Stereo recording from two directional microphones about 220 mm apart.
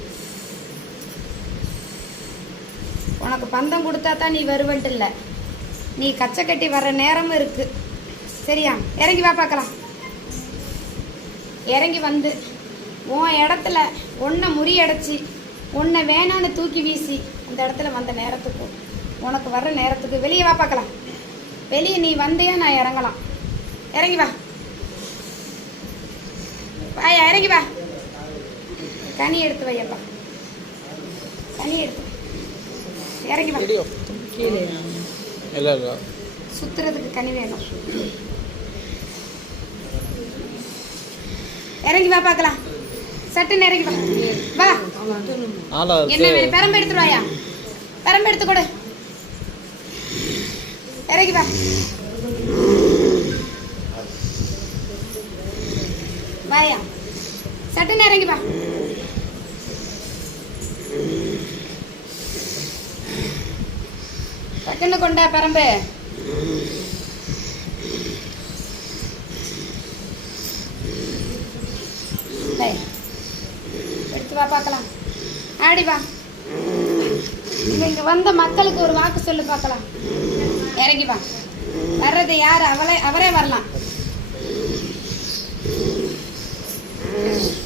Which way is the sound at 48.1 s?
15° left (ahead or behind).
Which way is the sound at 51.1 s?
15° left (ahead or behind).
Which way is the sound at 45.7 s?
15° left (ahead or behind).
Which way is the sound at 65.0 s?
25° left (ahead or behind).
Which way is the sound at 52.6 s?
15° left (ahead or behind).